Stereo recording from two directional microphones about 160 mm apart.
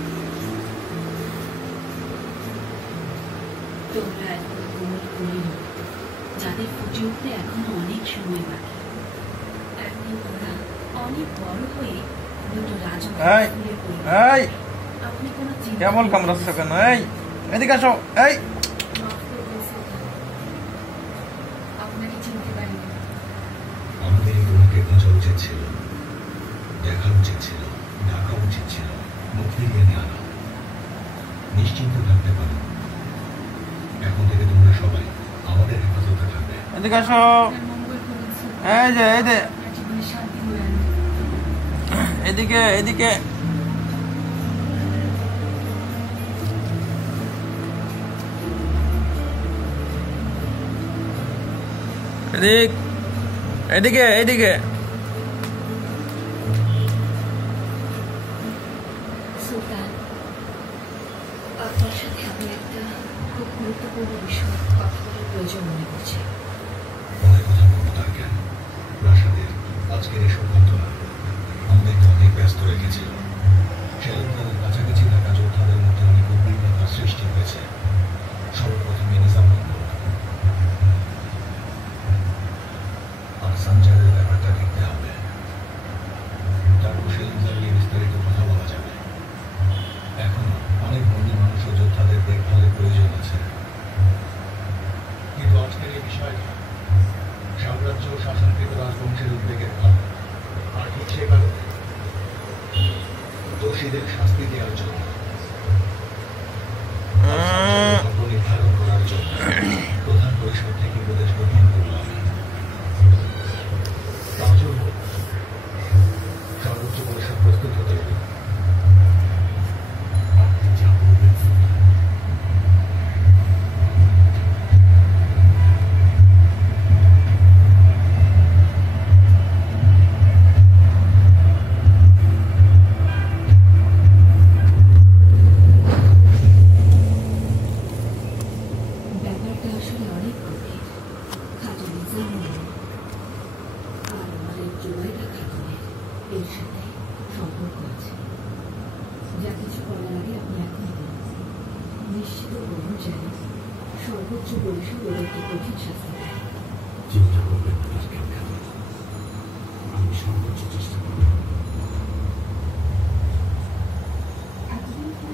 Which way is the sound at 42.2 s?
10° left (ahead or behind).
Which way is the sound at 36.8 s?
10° left (ahead or behind).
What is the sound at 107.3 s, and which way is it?
Cattle, 5° left (ahead or behind).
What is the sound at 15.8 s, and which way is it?
Speech, 10° right (ahead or behind).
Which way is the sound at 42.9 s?
30° left (ahead or behind).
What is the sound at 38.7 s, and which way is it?
Speech, 10° left (ahead or behind).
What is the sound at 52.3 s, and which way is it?
Speech, 10° left (ahead or behind).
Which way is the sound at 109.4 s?
10° left (ahead or behind).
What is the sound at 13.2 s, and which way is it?
Speech, 5° right (ahead or behind).